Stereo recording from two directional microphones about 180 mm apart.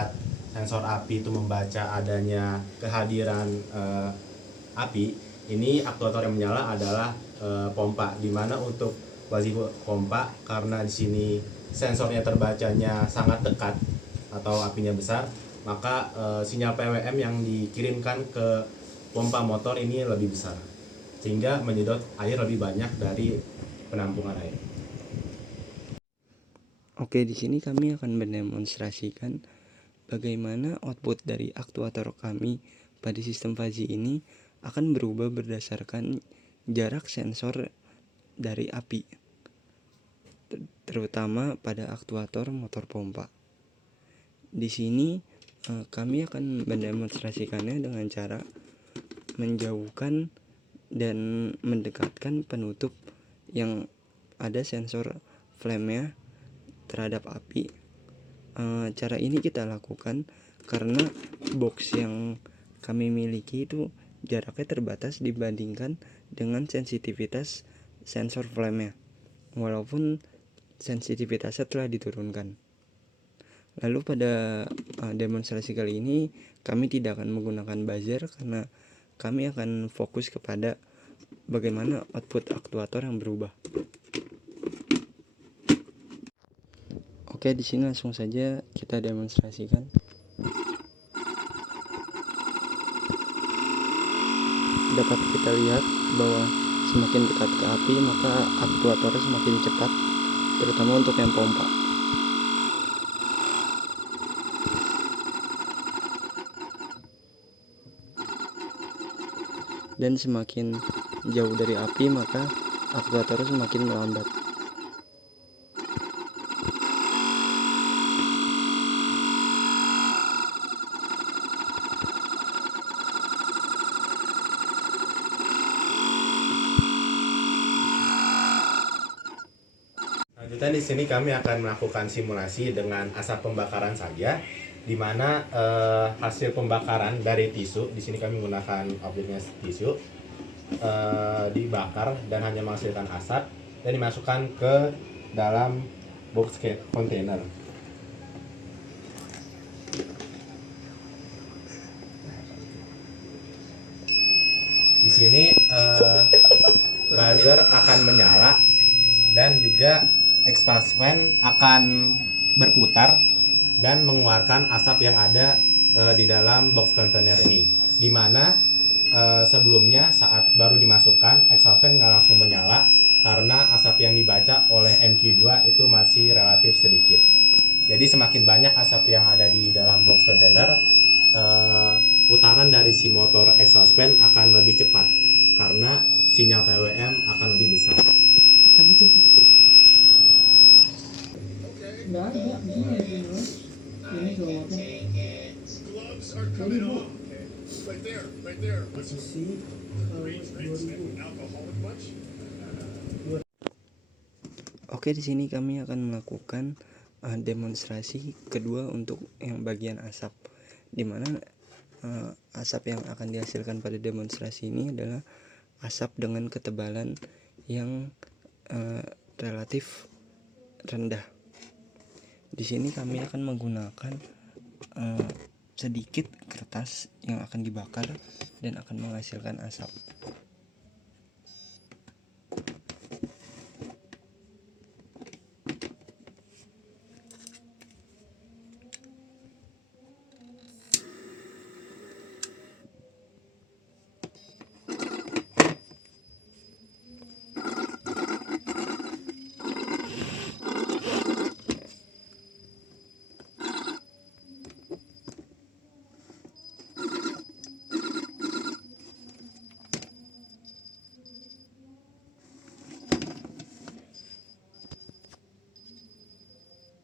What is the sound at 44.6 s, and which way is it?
Speech, 20° right (ahead or behind).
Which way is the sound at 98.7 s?
40° right (ahead or behind).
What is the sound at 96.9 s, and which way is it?
Speech, 40° right (ahead or behind).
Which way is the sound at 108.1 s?
55° right (ahead or behind).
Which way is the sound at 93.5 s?
45° right (ahead or behind).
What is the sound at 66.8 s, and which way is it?
Speech, 15° right (ahead or behind).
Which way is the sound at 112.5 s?
55° right (ahead or behind).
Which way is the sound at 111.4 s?
20° right (ahead or behind).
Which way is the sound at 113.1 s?
25° right (ahead or behind).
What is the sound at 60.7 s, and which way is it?
Speech, 5° right (ahead or behind).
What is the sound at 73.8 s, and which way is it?
Speech, 20° right (ahead or behind).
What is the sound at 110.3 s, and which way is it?
Speech, 15° right (ahead or behind).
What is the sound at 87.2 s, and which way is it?
Speech, 20° right (ahead or behind).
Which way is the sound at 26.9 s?
15° right (ahead or behind).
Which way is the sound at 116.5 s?
50° right (ahead or behind).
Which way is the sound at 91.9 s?
20° right (ahead or behind).